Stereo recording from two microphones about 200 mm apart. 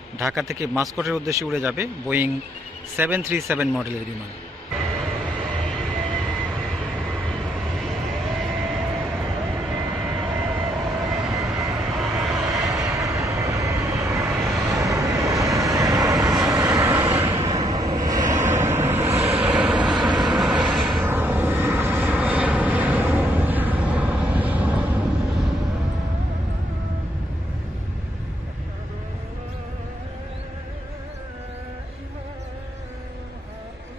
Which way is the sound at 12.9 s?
15° right (ahead or behind).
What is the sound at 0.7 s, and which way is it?
Speech, 5° right (ahead or behind).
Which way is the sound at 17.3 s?
20° right (ahead or behind).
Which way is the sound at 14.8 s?
15° right (ahead or behind).